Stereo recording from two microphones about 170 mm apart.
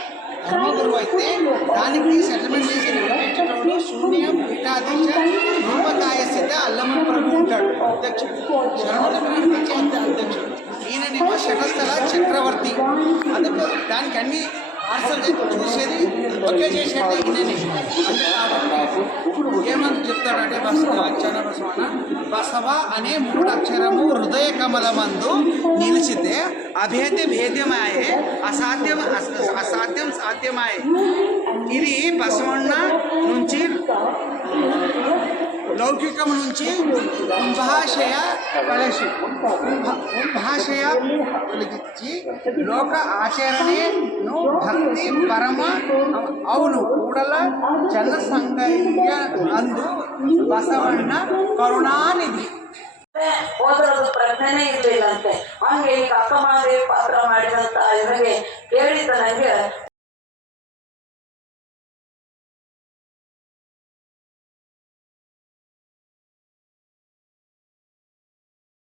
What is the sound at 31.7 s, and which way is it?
A woman's voice, 30° left (ahead or behind).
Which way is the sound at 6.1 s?
Centre (ahead or behind).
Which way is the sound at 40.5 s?
Centre (ahead or behind).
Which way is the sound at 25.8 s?
20° left (ahead or behind).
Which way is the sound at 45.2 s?
5° left (ahead or behind).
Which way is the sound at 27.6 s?
35° left (ahead or behind).